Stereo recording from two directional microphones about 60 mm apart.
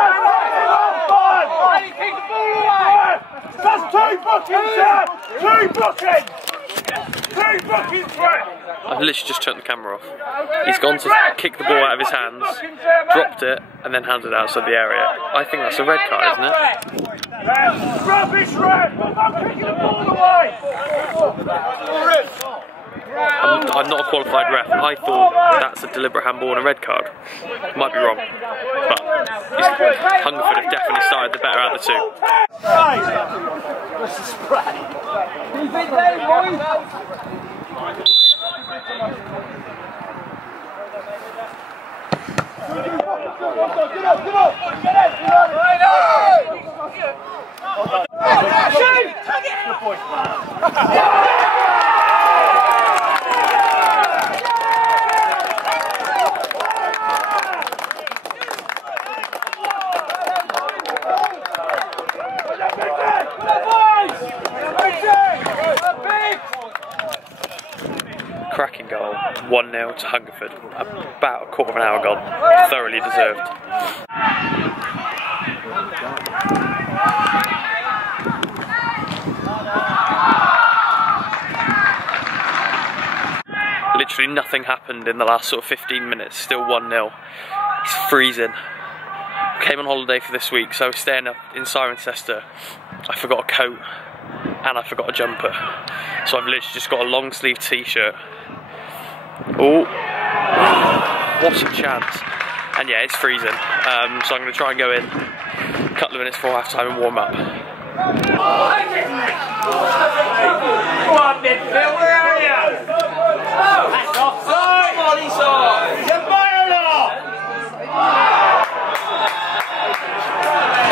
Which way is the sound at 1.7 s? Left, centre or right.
Left.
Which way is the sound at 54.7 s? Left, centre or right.
Left.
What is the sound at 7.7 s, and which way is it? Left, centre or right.
Speech, left.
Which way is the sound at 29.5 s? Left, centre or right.
Centre.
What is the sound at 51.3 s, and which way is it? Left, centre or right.
Run, right.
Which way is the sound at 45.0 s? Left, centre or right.
Centre.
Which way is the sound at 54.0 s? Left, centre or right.
Left.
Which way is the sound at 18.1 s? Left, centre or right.
Left.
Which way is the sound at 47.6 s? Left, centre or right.
Centre.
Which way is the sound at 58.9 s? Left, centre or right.
Left.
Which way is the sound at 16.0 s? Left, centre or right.
Centre.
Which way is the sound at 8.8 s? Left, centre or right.
Centre.